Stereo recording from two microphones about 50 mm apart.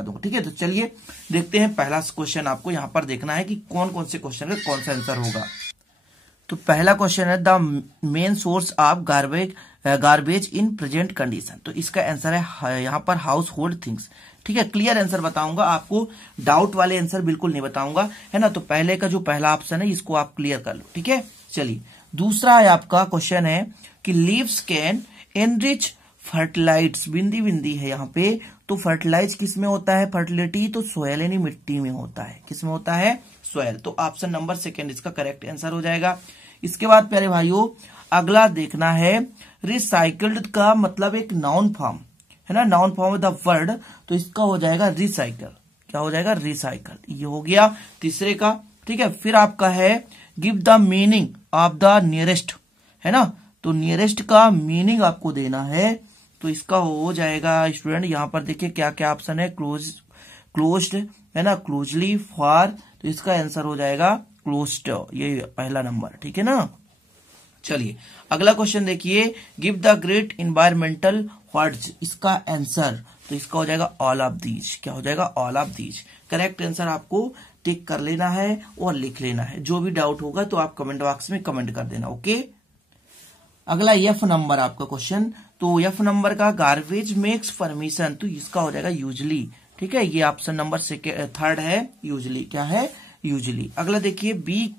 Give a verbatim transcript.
दूंगा। ठीक है, तो चलिए देखते हैं पहला क्वेश्चन। आपको यहां पर देखना है कि कौन कौन से क्वेश्चन का कौन सा आंसर होगा। तो पहला क्वेश्चन है the main source of garbage garbage in present condition. तो इसका आंसर है यहाँ पर हाउस होल्ड थिंग्स। ठीक है, क्लियर आंसर बताऊंगा आपको, डाउट वाले आंसर बिल्कुल नहीं बताऊंगा, है ना। तो पहले का जो पहला ऑप्शन है इसको आप क्लियर कर लो। ठीक है, चलिए दूसरा है आपका क्वेश्चन है कि लीव्स कैन एनरिच फर्टिलाइट्स, बिंदी बिंदी है यहाँ पे। तो फर्टिलाइज किस में होता है फर्टिलिटी, तो सोयल यानी मिट्टी में होता है। किस में होता है, सोयल। तो ऑप्शन नंबर सेकेंड इसका करेक्ट आंसर हो जाएगा। इसके बाद प्यारे भाइयों अगला देखना है रिसाइकल्ड का मतलब एक नाउन फॉर्म है ना, नाउन फॉर्म द वर्ड, तो इसका हो जाएगा रिसाइकल। क्या हो जाएगा, रिसाइकल। ये हो गया तीसरे का। ठीक है, फिर आपका है give the meaning of the nearest, है ना। तो नियरेस्ट का मीनिंग आपको देना है, तो इसका हो जाएगा स्टूडेंट यहाँ पर देखिए क्या क्या ऑप्शन है, क्लोज क्लोज्ड है ना, क्लोजली, फॉर। तो इसका आंसर हो जाएगा क्लोज्ड, ये पहला नंबर। ठीक है ना। चलिए अगला क्वेश्चन देखिए, give the great environmental what's, इसका आंसर तो इसका हो जाएगा ऑल ऑफ दीज। क्या हो जाएगा, all of these. Correct answer आपको टिक कर लेना है और लिख लेना है। जो भी डाउट होगा तो आप कमेंट बॉक्स में कमेंट कर देना। ओके, अगला एफ नंबर आपका क्वेश्चन। तो एफ नंबर का गार्बेज मेक्स परमिशन, तो इसका हो जाएगा यूजली। ठीक है, ये ऑप्शन नंबर सेकेंड थर्ड है, यूजली। क्या है, यूजली। अगला देखिए बी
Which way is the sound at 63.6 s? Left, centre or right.
Right.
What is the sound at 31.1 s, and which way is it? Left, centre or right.
Speech, right.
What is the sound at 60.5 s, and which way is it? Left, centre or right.
Speech, right.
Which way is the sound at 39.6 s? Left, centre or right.
Right.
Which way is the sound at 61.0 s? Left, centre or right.
Right.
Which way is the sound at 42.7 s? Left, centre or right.
Right.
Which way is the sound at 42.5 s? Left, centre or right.
Right.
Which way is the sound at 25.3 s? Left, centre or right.
Right.